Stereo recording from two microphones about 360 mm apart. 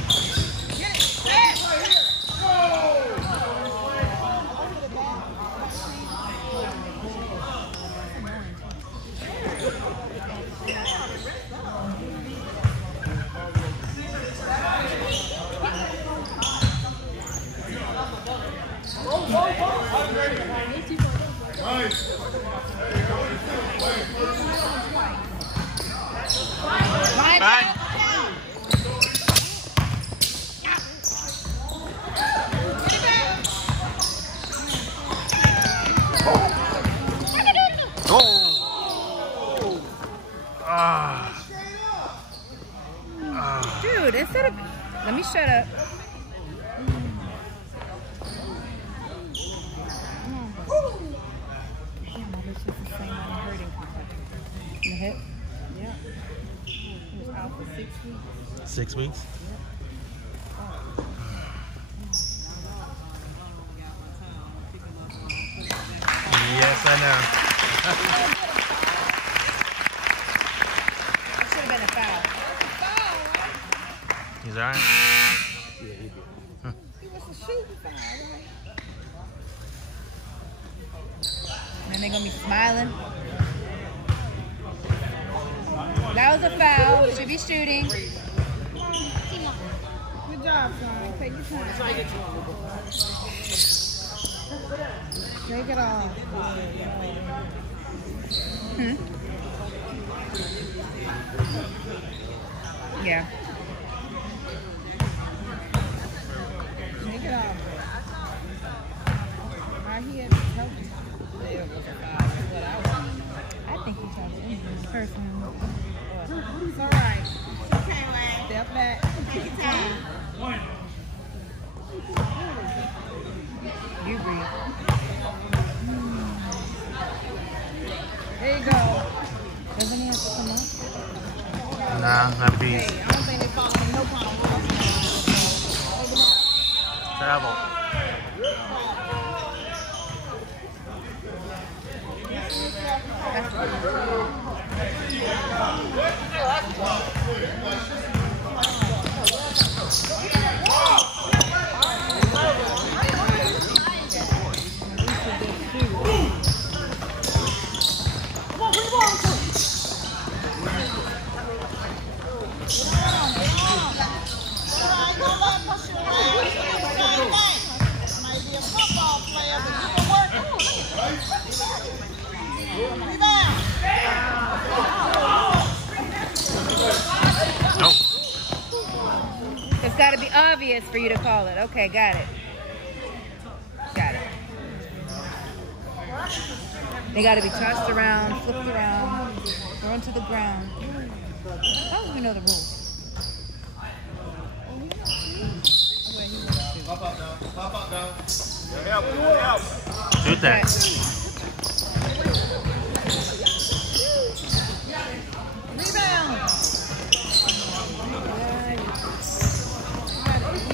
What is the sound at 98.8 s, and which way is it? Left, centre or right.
Speech, right.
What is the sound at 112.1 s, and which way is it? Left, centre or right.
Basketball bounce, right.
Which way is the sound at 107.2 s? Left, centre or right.
Right.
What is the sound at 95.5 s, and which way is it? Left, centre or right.
Speech, right.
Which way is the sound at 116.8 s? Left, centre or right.
Right.